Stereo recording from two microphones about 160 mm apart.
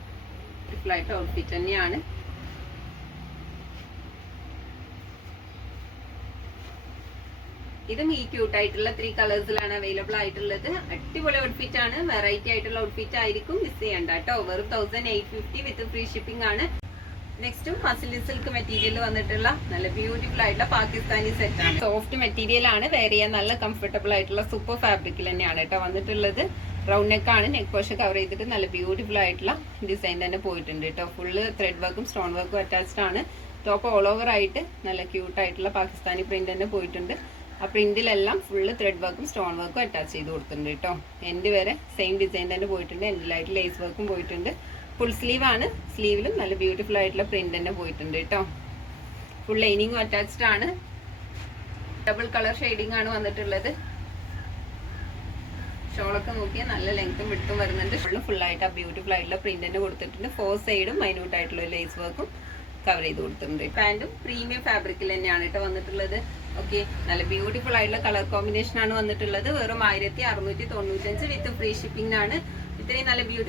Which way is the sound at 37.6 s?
45° right (ahead or behind).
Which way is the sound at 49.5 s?
45° right (ahead or behind).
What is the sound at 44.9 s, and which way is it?
A woman's voice, 45° right (ahead or behind).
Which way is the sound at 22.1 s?
40° right (ahead or behind).